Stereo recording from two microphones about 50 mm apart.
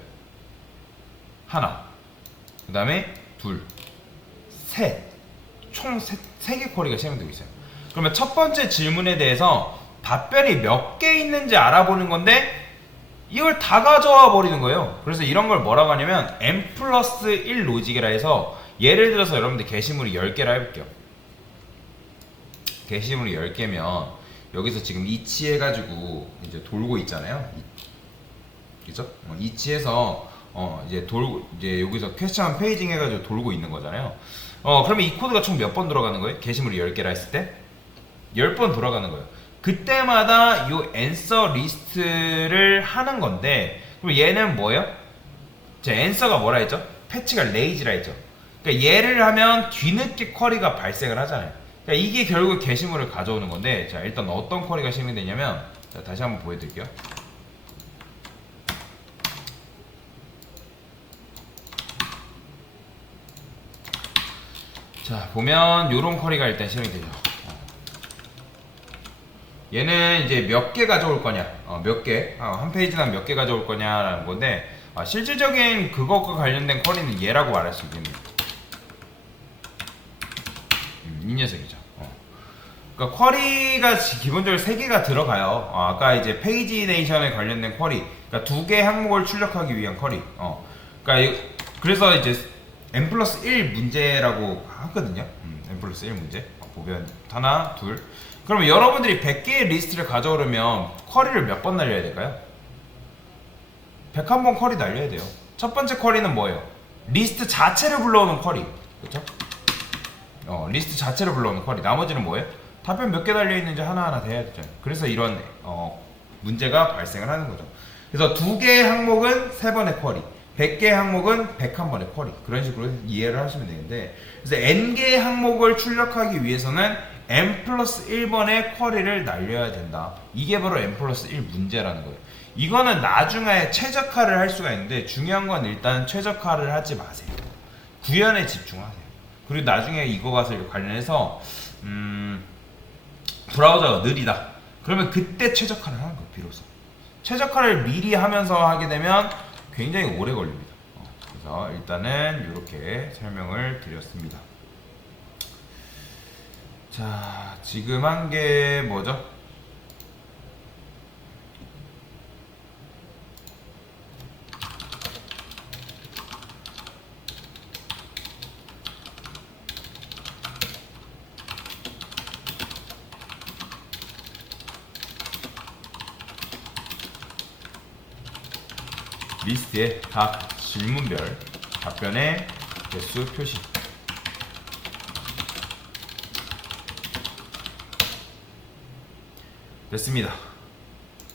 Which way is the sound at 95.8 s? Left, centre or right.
Left.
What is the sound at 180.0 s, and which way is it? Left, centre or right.
Speech, centre.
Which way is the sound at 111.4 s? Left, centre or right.
Left.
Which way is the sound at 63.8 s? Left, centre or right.
Centre.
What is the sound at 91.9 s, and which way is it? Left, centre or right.
A man's voice, left.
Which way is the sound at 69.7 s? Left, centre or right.
Centre.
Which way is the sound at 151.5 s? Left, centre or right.
Left.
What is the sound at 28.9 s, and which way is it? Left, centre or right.
A man's voice, left.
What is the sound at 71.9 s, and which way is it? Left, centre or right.
A man's voice, centre.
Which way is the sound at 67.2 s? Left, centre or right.
Centre.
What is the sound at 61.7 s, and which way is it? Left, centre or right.
Computer keyboard, centre.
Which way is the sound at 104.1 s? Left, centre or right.
Left.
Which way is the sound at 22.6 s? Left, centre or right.
Left.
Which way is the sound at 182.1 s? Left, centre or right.
Left.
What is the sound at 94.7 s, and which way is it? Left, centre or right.
Speech, centre.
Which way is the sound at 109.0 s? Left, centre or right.
Centre.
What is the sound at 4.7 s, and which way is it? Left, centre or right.
A woman's voice, left.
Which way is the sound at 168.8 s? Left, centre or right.
Centre.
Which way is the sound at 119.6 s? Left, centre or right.
Left.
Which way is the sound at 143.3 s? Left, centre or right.
Centre.